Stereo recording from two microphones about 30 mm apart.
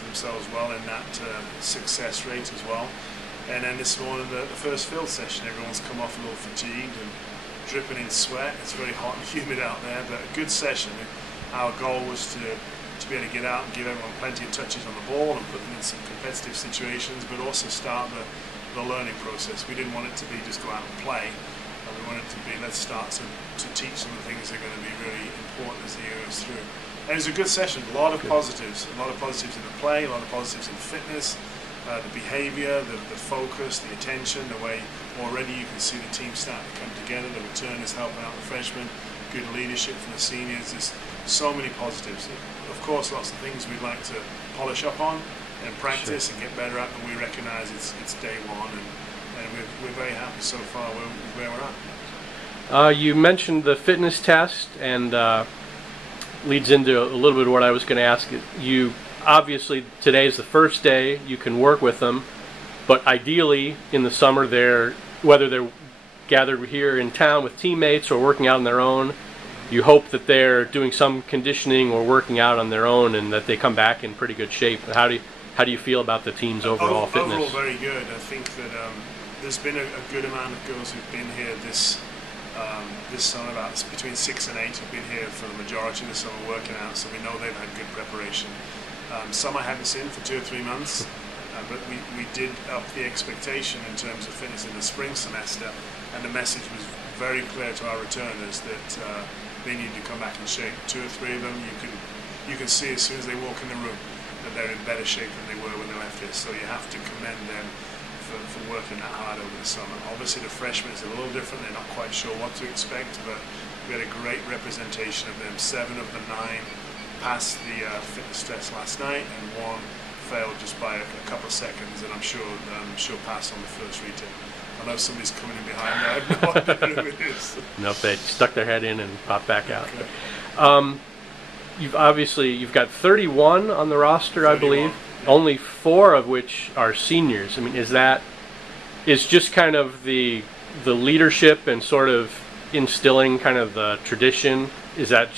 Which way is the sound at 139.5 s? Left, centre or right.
Left.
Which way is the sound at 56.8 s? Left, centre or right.
Left.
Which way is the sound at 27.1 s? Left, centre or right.
Centre.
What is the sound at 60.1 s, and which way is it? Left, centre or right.
Speech, left.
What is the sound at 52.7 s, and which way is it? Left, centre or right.
Speech, left.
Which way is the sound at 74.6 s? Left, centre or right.
Left.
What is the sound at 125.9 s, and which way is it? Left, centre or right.
Speech, left.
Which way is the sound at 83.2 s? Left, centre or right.
Centre.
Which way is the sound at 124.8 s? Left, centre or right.
Centre.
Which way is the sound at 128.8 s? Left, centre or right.
Left.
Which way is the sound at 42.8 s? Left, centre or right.
Centre.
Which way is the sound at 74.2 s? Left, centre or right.
Centre.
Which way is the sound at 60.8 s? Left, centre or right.
Left.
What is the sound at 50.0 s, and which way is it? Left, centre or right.
Speech, centre.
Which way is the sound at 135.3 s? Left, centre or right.
Left.